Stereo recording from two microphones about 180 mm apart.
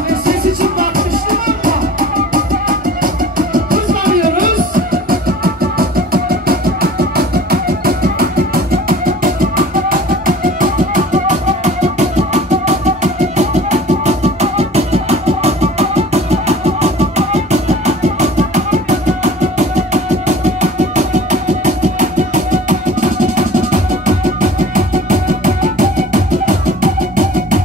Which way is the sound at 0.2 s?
55° right (ahead or behind).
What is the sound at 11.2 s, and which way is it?
Music, 40° right (ahead or behind).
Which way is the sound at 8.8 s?
50° right (ahead or behind).